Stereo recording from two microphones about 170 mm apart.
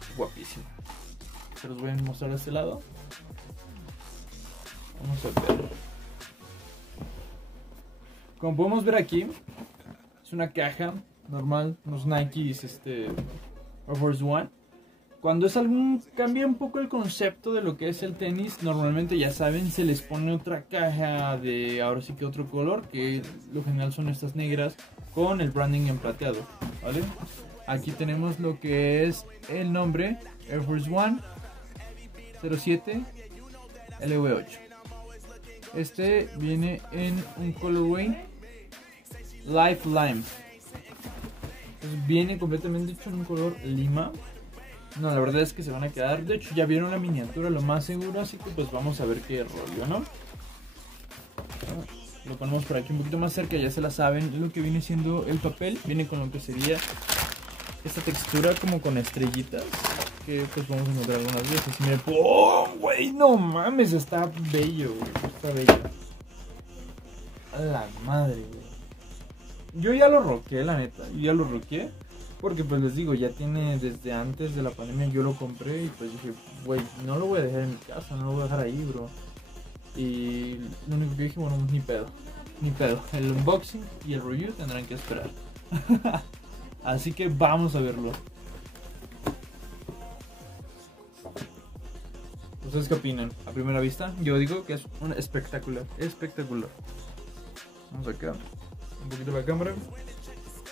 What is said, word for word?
guapísimo. Se los voy a mostrar de este lado. Vamos a ver. Como podemos ver aquí, es una caja normal, unos Nikes este, Air Force One. Cuando es algún, cambia un poco el concepto de lo que es el tenis, normalmente ya saben, se les pone otra caja de, ahora sí que otro color, que lo general son estas negras, con el branding en plateado, ¿vale? Aquí tenemos lo que es el nombre, Air Force One cero siete L V ocho. Este viene en un colorway Life Lime. Entonces viene completamente hecho en un color lima. No, la verdad es que se van a quedar. De hecho ya vieron la miniatura, lo más seguro. Así que pues vamos a ver qué rollo, ¿no? Lo ponemos por aquí un poquito más cerca. Ya se la saben lo que viene siendo el papel. Viene con lo que sería esta textura como con estrellitas, que pues vamos a encontrar algunas veces. Y miren, ¡oh, güey! No mames, está bello, güey. Está bello. A la madre, güey. Yo ya lo roqué, la neta. Yo ya lo roqué. Porque pues les digo, ya tiene desde antes de la pandemia, yo lo compré y pues dije, güey, no lo voy a dejar en mi casa, no lo voy a dejar ahí, bro. Y lo único que dije, bueno, ni pedo, ni pedo. El unboxing y el review tendrán que esperar. Así que vamos a verlo. ¿Ustedes qué opinan? A primera vista, yo digo que es un espectacular, espectacular. Vamos acá, un poquito la cámara.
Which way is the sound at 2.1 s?
30° right (ahead or behind).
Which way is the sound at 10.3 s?
40° right (ahead or behind).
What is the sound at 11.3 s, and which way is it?
Speech, 25° right (ahead or behind).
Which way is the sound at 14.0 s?
35° right (ahead or behind).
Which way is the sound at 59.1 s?
Centre (ahead or behind).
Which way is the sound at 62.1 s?
45° right (ahead or behind).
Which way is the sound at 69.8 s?
35° right (ahead or behind).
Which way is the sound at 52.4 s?
40° right (ahead or behind).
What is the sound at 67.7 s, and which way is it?
Speech, 25° right (ahead or behind).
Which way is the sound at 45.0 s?
25° right (ahead or behind).